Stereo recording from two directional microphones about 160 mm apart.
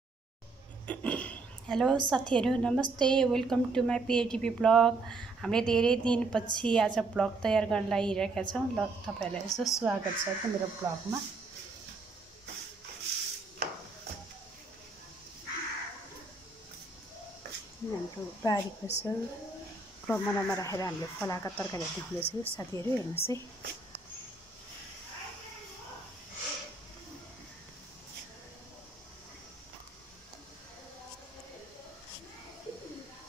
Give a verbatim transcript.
Hello साथीहरु, नमस्ते। Welcome to my पिएटिपी blog. हामीले धेरै दिनपछि आज ब्लग तयार गर्न लागिरहेका छौं। ल तपाईहरुलाई यसो स्वागत छ त मेरो ब्लगमा। हाम्रो बारीको छ क्रममा राखेर हामीले फलाका तरकारी देख्दैछौँ साथीहरु, हेर्नुस् है।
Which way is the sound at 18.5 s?
20° left (ahead or behind).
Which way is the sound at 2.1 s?
5° left (ahead or behind).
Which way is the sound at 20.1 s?
20° left (ahead or behind).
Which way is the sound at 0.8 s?
10° left (ahead or behind).